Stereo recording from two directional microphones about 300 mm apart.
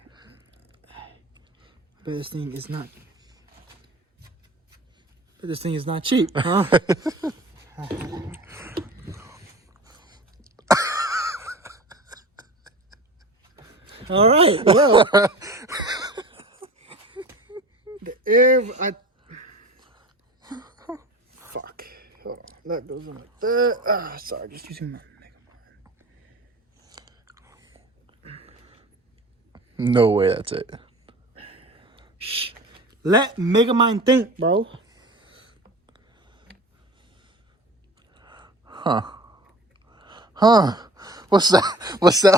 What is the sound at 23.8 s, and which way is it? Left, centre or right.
Speech, right.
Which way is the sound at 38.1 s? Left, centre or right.
Centre.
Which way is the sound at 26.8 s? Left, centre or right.
Centre.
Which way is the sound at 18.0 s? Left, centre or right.
Right.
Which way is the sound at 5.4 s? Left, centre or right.
Centre.